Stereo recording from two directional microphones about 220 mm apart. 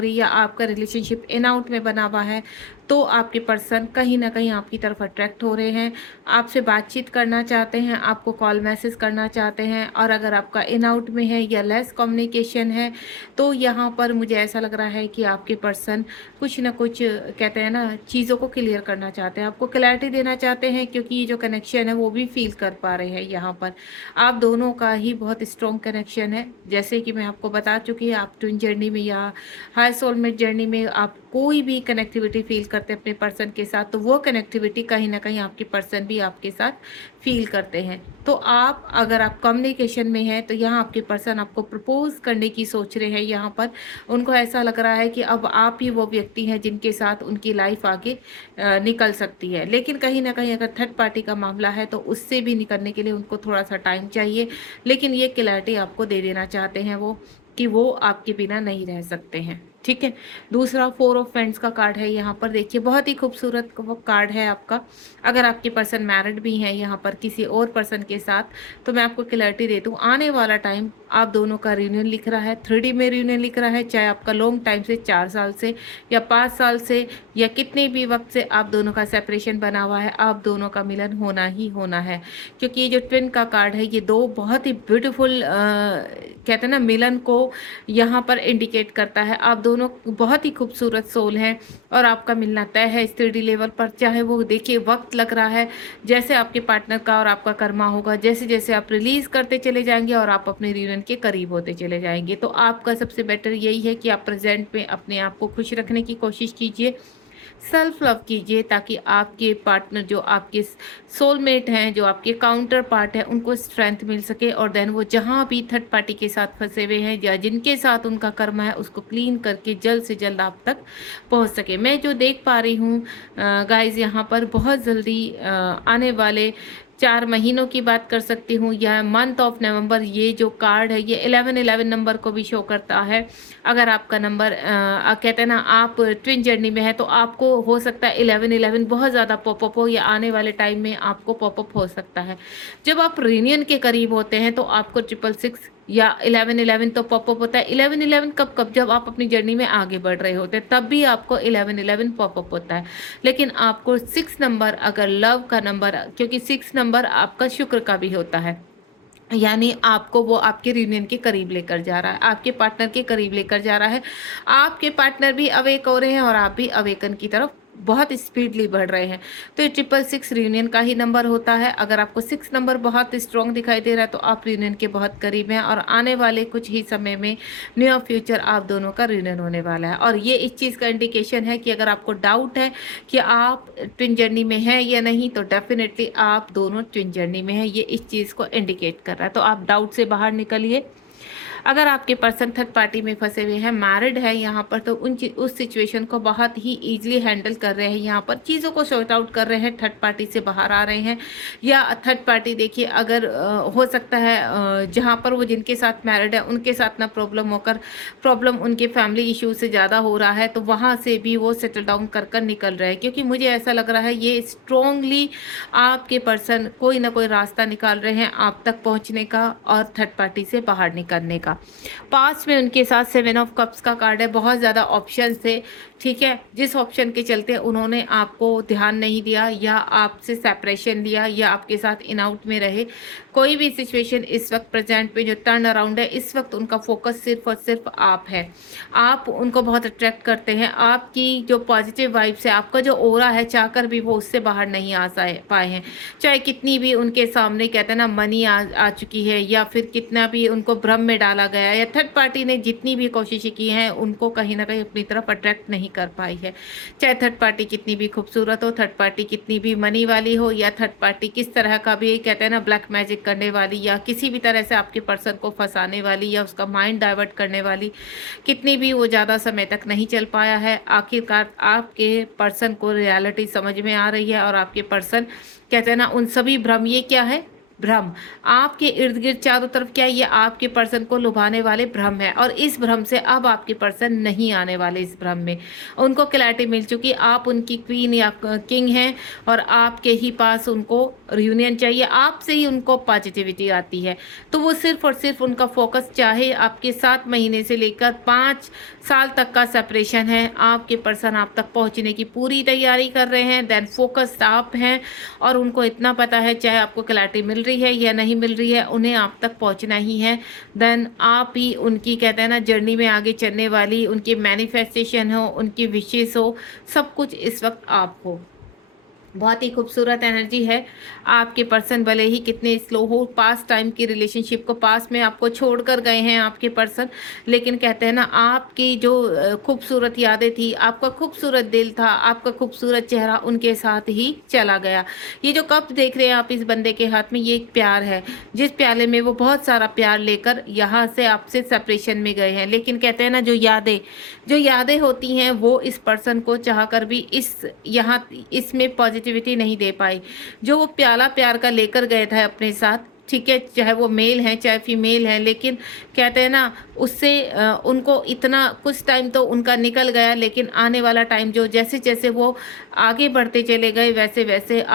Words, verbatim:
या आपका relationship in out में बना हुआ है तो आपके पर्सन कहीं ना कहीं आपकी तरफ अट्रैक्ट हो रहे हैं, आपसे बातचीत करना चाहते हैं, आपको कॉल मैसेज करना चाहते हैं। और अगर आपका इन आउट में है या लेस कम्युनिकेशन है तो यहाँ पर मुझे ऐसा लग रहा है कि आपके पर्सन कुछ ना कुछ कहते हैं ना चीज़ों को क्लियर करना चाहते हैं, आपको क्लैरिटी देना चाहते हैं, क्योंकि ये जो कनेक्शन है वो भी फील कर पा रहे हैं। यहाँ पर आप दोनों का ही बहुत स्ट्रॉन्ग कनेक्शन है। जैसे कि मैं आपको बता चुकी है, आप ट्विन जर्नी में या हाई सोलमेट जर्नी में आप कोई भी कनेक्टिविटी फील करते हैं अपने पर्सन के साथ, तो वो कनेक्टिविटी कहीं ना कहीं आपके पर्सन भी आपके साथ फील करते हैं। तो आप अगर आप कम्युनिकेशन में हैं तो यहाँ आपके पर्सन आपको प्रपोज करने की सोच रहे हैं। यहाँ पर उनको ऐसा लग रहा है कि अब आप ही वो व्यक्ति हैं जिनके साथ उनकी लाइफ आगे निकल सकती है। लेकिन कहीं ना कहीं अगर थर्ड पार्टी का मामला है तो उससे भी निकलने के लिए उनको थोड़ा सा टाइम चाहिए, लेकिन ये क्लैरिटी आपको दे देना चाहते हैं वो कि वो आपके बिना नहीं रह सकते हैं। ठीक है, दूसरा फोर ऑफ फ्रेंड्स का कार्ड है। यहाँ पर देखिए बहुत ही खूबसूरत कार्ड है आपका। अगर आपके पर्सन मैरिड भी हैं यहाँ पर किसी और पर्सन के साथ, तो मैं आपको क्लैरिटी दे दूँ, आने वाला टाइम आप दोनों का रियूनियन लिख रहा है, थ्री डी में रियूनियन लिख रहा है। चाहे आपका लॉन्ग टाइम से चार साल से या पाँच साल से या कितने भी वक्त से आप दोनों का सेपरेशन बना हुआ है, आप दोनों का मिलन होना ही होना है। क्योंकि ये जो ट्विन का कार्ड है ये दो बहुत ही ब्यूटीफुल कहते हैं ना मिलन को यहाँ पर इंडिकेट करता है। आप दोनों बहुत ही खूबसूरत सोल हैं और आपका मिलना तय है इस थ्री डी लेवल पर। चाहे वो देखिए वक्त लग रहा है, जैसे आपके पार्टनर का और आपका कर्मा होगा, जैसे जैसे आप रिलीज करते चले जाएंगे और आप अपने रियूनियन के करीब होते चले जाएंगे। तो आपका सबसे बेटर यही है कि आप प्रेजेंट में अपने आप को खुश रखने की कोशिश कीजिए, सेल्फ लव कीजिए, ताकि आपके पार्टनर जो आपके सोलमेट हैं, जो आपके काउंटर पार्ट हैं, उनको स्ट्रेंथ मिल सके। और देन वो जहाँ भी थर्ड पार्टी के साथ फंसे हुए हैं या जिनके साथ उनका कर्म है उसको क्लीन करके जल्द से जल्द आप तक पहुँच सके। मैं जो देख पा रही हूँ गाइज यहाँ पर बहुत जल्दी आने वाले चार महीनों की बात कर सकती हूँ या मंथ ऑफ नवंबर, ये जो कार्ड है ये इलेवन इलेवन नंबर को भी शो करता है। अगर आपका नंबर आ, कहते हैं ना आप ट्विन जर्नी में है तो आपको हो सकता है इलेवन इलेवन बहुत ज़्यादा पॉपअप हो या आने वाले टाइम में आपको पॉपअप हो सकता है। जब आप रियूनियन के करीब होते हैं तो आपको ट्रिपल सिक्स या इलेवन इलेवन तो पॉपअप होता है। इलेवन इलेवन कब कब जब आप अपनी जर्नी में आगे बढ़ रहे होते हैं तब भी आपको इलेवन इलेवन पॉपअप होता है। लेकिन आपको सिक्स नंबर अगर लव का नंबर, क्योंकि सिक्स नंबर आपका शुक्र का भी होता है, यानी आपको वो आपके रियूनियन के करीब लेकर जा रहा है, आपके पार्टनर के करीब लेकर जा रहा है। आपके पार्टनर भी अवेक हो रहे हैं और आप भी अवेकन की तरफ बहुत स्पीडली बढ़ रहे हैं। तो ये ट्रिपल सिक्स रियूनियन का ही नंबर होता है। अगर आपको सिक्स नंबर बहुत स्ट्रॉन्ग दिखाई दे रहा है तो आप रियूनियन के बहुत करीब हैं और आने वाले कुछ ही समय में न्यू फ्यूचर आप दोनों का रियूनियन होने वाला है। और ये इस चीज़ का इंडिकेशन है कि अगर आपको डाउट है कि आप ट्विन जर्नी में हैं या नहीं तो डेफिनेटली आप दोनों ट्विन जर्नी में हैं, ये इस चीज़ को इंडिकेट कर रहा है। तो आप डाउट से बाहर निकलिए, अगर आपके पर्सन थर्ड पार्टी में फंसे हुए हैं, मैरिड है यहाँ पर, तो उन उस सिचुएशन को बहुत ही ईजिली हैंडल कर रहे हैं, यहाँ पर चीज़ों को सॉर्ट आउट कर रहे हैं, थर्ड पार्टी से बाहर आ रहे हैं। या थर्ड पार्टी देखिए, अगर आ, हो सकता है आ, जहाँ पर वो जिनके साथ मैरिड है उनके साथ ना प्रॉब्लम होकर प्रॉब्लम उनके फैमिली इशू से ज़्यादा हो रहा है, तो वहाँ से भी वो सेटल डाउन कर कर निकल रहे हैं। क्योंकि मुझे ऐसा लग रहा है ये स्ट्रॉन्गली आपके पर्सन कोई ना कोई रास्ता निकाल रहे हैं आप तक पहुँचने का और थर्ड पार्टी से बाहर निकलने का। पास्ट में उनके साथ सेवन ऑफ कप्स का कार्ड है, बहुत ज़्यादा ऑप्शन थे, ठीक है, जिस ऑप्शन के चलते उन्होंने आपको ध्यान नहीं दिया या आपसे सेपरेशन लिया या आपके साथ इन आउट में रहे। कोई भी सिचुएशन इस वक्त प्रेजेंट पे जो टर्न अराउंड है, इस वक्त उनका फोकस सिर्फ और सिर्फ आप है। आप उनको बहुत अट्रैक्ट करते हैं, आपकी जो पॉजिटिव वाइब्स है, आपका जो ऑरा है, चाहकर भी वो उससे बाहर नहीं आ पाए हैं। चाहे कितनी भी उनके सामने कहते हैं ना मनी आ, आ चुकी है या फिर कितना भी उनको भ्रम में डाला गया है, या थर्ड पार्टी ने जितनी भी कोशिशें की हैं उनको कहीं ना कहीं अपनी तरफ अट्रैक्ट नहीं कर पाई है। चाहे थर्ड पार्टी कितनी भी खूबसूरत हो, थर्ड पार्टी कितनी भी मनी वाली हो, या थर्ड पार्टी किस तरह का भी कहते हैं ना ब्लैक मैजिक करने वाली, या किसी भी तरह से आपके पर्सन को फंसाने वाली या उसका माइंड डाइवर्ट करने वाली, कितनी भी वो ज़्यादा समय तक नहीं चल पाया है। आखिरकार आपके पर्सन को रियलिटी समझ में आ रही है और आपके पर्सन कहते हैं ना उन सभी भ्रम, ये क्या है भ्रम, आपके इर्द गिर्द चारों तरफ क्या है, ये आपके पर्सन को लुभाने वाले भ्रम है। और इस भ्रम से अब आपके पर्सन नहीं आने वाले, इस भ्रम में उनको क्लैरिटी मिल चुकी, आप उनकी क्वीन या किंग हैं और आपके ही पास उनको रियूनियन चाहिए, आपसे ही उनको पॉजिटिविटी आती है। तो वो सिर्फ और सिर्फ उनका फोकस, चाहे आपके सात महीने से लेकर पाँच साल तक का सेपरेशन है, आपके पर्सन आप तक पहुँचने की पूरी तैयारी कर रहे हैं। देन फोकस्ड आप हैं और उनको इतना पता है चाहे आपको क्लैरिटी मिल रही है या नहीं मिल रही है, उन्हें आप तक पहुंचना ही है। देन आप ही उनकी कहते हैं ना जर्नी में आगे चलने वाली, उनकी मैनिफेस्टेशन हो, उनकी विशेष हो, सब कुछ इस वक्त आप हो। बहुत ही खूबसूरत एनर्जी है। आपके पर्सन भले ही कितने स्लो हो, पास्ट टाइम की रिलेशनशिप को पास्ट में आपको छोड़कर गए हैं आपके पर्सन, लेकिन कहते हैं ना आपकी जो खूबसूरत यादें थी, आपका खूबसूरत दिल था, आपका खूबसूरत चेहरा उनके साथ ही चला गया। ये जो कप देख रहे हैं आप इस बंदे के हाथ में, ये एक प्यार है, जिस प्याले में वो बहुत सारा प्यार लेकर यहाँ से आपसे सेपरेशन में गए हैं। लेकिन कहते हैं ना जो यादें जो यादें होती हैं वो इस पर्सन को चाहकर भी इस यहाँ इसमें पॉजिटिविटी नहीं दे पाई। जो वो प्याला प्यार का लेकर गए थे अपने साथ, ठीक है, चाहे वो मेल हैं चाहे फीमेल हैं, लेकिन कहते हैं ना उससे उनको इतना कुछ टाइम तो उनका निकल गया, लेकिन आने वाला टाइम जो जैसे जैसे वो आगे बढ़ते चले गए वैसे वैसे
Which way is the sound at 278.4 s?
55° left (ahead or behind).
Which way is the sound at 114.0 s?
50° left (ahead or behind).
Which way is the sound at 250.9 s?
50° left (ahead or behind).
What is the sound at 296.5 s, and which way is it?
A woman's voice, 50° left (ahead or behind).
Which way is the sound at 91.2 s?
55° left (ahead or behind).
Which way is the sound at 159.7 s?
55° left (ahead or behind).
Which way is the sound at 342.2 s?
55° left (ahead or behind).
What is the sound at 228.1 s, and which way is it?
Speech, 55° left (ahead or behind).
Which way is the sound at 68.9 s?
55° left (ahead or behind).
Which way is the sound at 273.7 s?
55° left (ahead or behind).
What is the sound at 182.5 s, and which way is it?
A woman's voice, 55° left (ahead or behind).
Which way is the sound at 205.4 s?
55° left (ahead or behind).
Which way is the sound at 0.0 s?
50° left (ahead or behind).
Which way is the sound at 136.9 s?
55° left (ahead or behind).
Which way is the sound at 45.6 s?
50° left (ahead or behind).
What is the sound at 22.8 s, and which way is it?
A woman's voice, 55° left (ahead or behind).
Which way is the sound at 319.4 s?
55° left (ahead or behind).